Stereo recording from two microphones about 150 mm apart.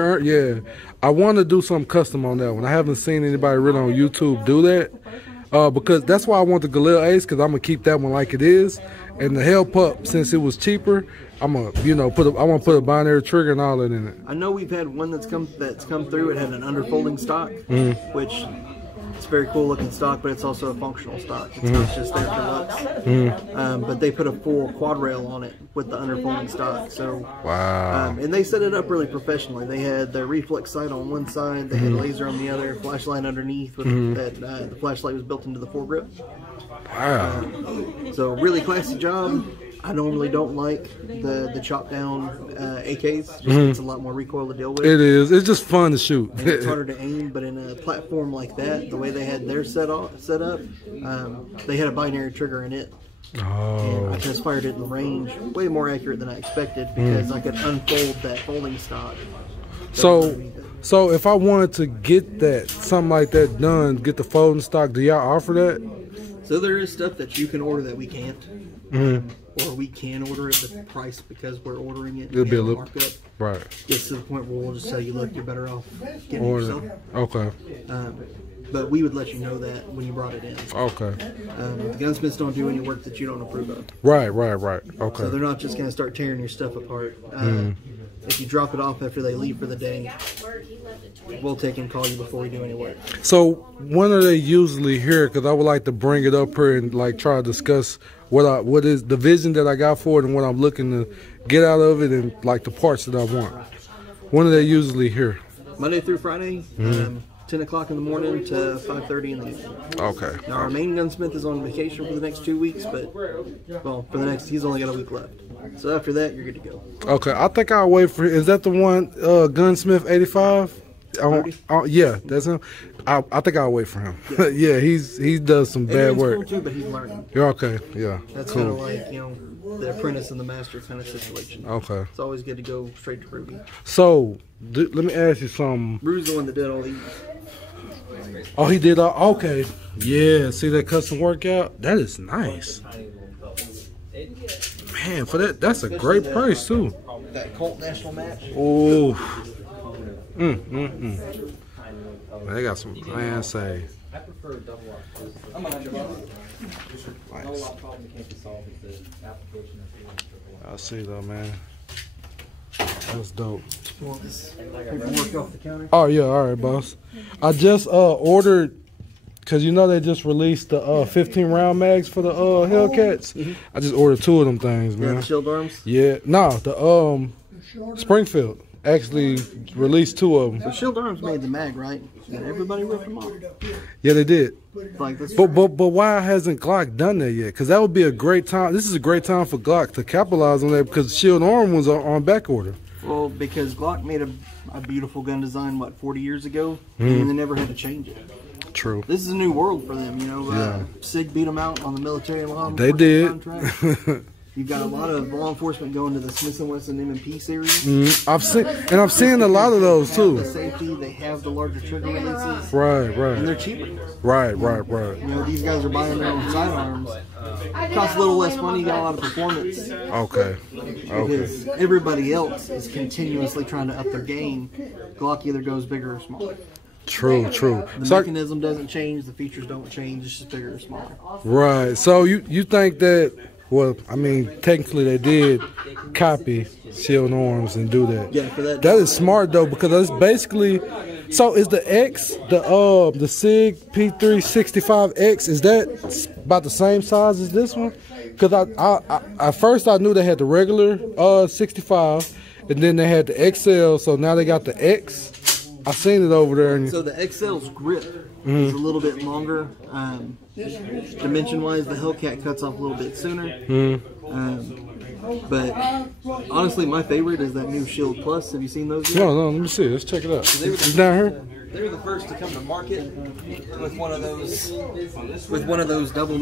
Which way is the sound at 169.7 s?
15° left (ahead or behind).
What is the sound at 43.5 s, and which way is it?
A man's voice, 5° right (ahead or behind).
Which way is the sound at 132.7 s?
30° right (ahead or behind).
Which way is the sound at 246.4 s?
Centre (ahead or behind).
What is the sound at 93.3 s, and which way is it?
A man's voice, 20° right (ahead or behind).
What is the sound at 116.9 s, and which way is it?
Speech, 5° right (ahead or behind).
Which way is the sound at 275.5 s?
30° right (ahead or behind).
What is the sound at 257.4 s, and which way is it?
A man's voice, 25° right (ahead or behind).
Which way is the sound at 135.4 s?
5° right (ahead or behind).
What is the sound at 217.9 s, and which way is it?
Speech, 30° right (ahead or behind).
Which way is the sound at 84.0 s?
10° right (ahead or behind).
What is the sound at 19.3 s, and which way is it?
Speech, 30° right (ahead or behind).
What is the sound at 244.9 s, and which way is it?
A man's voice, 35° right (ahead or behind).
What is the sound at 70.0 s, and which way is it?
Speech, 30° right (ahead or behind).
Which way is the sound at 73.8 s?
35° right (ahead or behind).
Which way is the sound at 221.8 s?
20° right (ahead or behind).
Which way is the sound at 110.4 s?
35° right (ahead or behind).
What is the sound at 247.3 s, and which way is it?
A man's voice, 10° left (ahead or behind).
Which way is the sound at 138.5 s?
10° right (ahead or behind).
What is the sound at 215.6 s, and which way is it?
Speech, 25° right (ahead or behind).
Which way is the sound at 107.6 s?
40° right (ahead or behind).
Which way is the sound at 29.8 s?
35° right (ahead or behind).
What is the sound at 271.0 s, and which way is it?
Speech, 5° right (ahead or behind).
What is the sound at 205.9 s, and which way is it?
Speech, 20° right (ahead or behind).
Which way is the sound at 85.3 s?
45° right (ahead or behind).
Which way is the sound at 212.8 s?
15° right (ahead or behind).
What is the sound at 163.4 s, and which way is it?
Speech, 35° right (ahead or behind).